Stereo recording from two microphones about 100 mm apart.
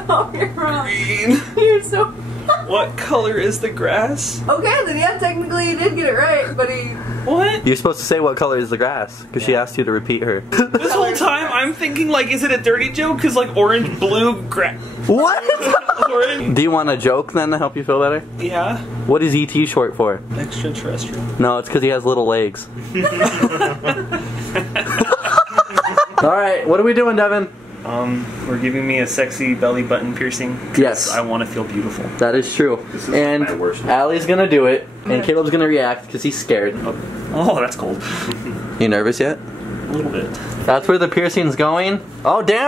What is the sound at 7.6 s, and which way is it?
Speech, 35° left (ahead or behind).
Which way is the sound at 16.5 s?
20° left (ahead or behind).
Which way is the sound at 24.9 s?
20° left (ahead or behind).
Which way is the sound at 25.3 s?
Centre (ahead or behind).